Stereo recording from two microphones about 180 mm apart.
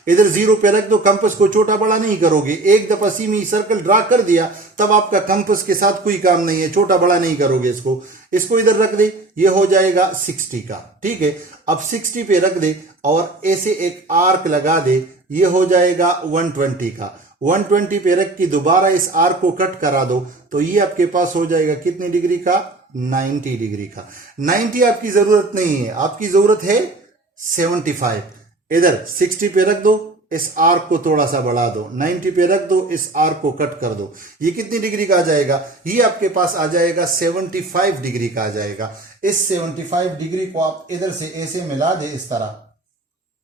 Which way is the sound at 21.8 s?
45° right (ahead or behind).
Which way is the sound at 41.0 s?
20° right (ahead or behind).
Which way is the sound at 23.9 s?
50° right (ahead or behind).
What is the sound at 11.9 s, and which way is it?
Speech, 45° right (ahead or behind).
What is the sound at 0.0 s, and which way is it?
Speech, 50° right (ahead or behind).